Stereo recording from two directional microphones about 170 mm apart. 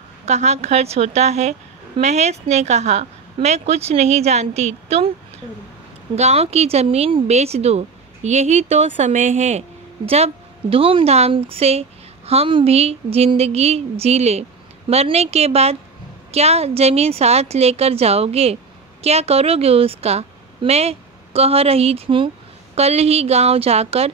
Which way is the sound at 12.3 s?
35° right (ahead or behind).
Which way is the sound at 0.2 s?
40° right (ahead or behind).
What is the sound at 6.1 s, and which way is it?
Speech, 40° right (ahead or behind).